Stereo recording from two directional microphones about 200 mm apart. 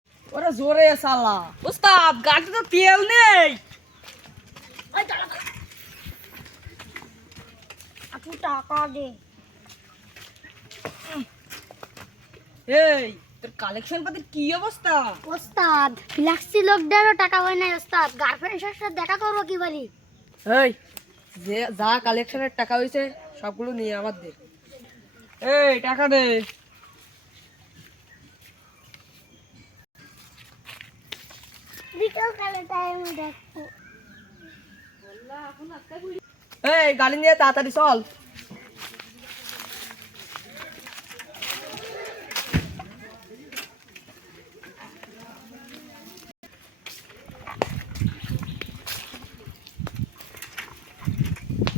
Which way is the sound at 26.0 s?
25° right (ahead or behind).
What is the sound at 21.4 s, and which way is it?
Speech, 5° left (ahead or behind).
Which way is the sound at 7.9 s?
Centre (ahead or behind).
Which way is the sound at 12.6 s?
10° right (ahead or behind).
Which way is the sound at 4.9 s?
50° left (ahead or behind).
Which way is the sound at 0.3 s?
15° right (ahead or behind).